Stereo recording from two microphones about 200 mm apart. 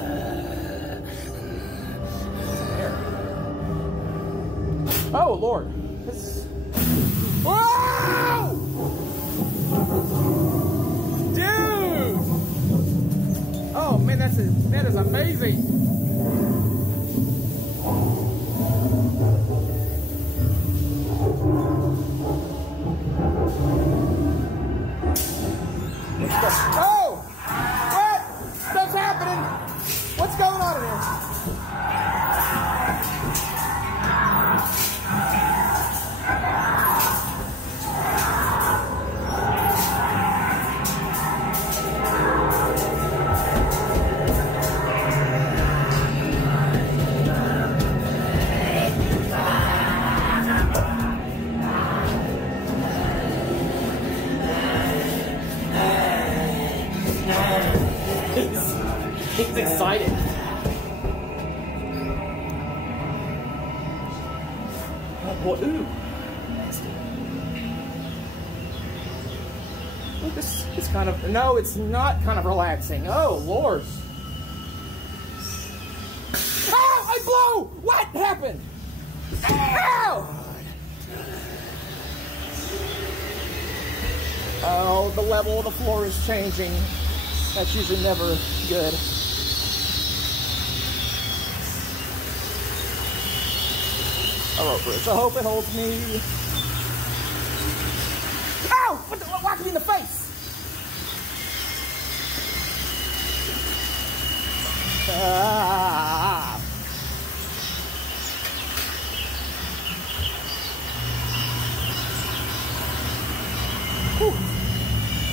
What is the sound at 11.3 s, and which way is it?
Cat, 15° right (ahead or behind).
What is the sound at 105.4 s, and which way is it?
Music, 15° right (ahead or behind).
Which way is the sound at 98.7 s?
Centre (ahead or behind).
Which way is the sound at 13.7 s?
15° right (ahead or behind).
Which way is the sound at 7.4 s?
15° right (ahead or behind).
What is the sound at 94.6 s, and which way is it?
Speech, 25° right (ahead or behind).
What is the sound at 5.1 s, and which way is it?
Speech, 15° right (ahead or behind).